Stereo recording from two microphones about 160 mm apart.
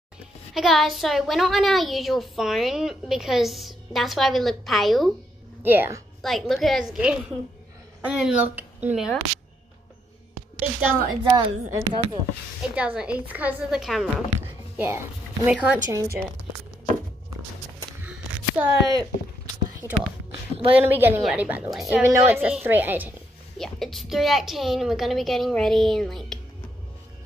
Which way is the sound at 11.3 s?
30° right (ahead or behind).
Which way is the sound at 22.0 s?
15° right (ahead or behind).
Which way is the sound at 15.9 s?
20° right (ahead or behind).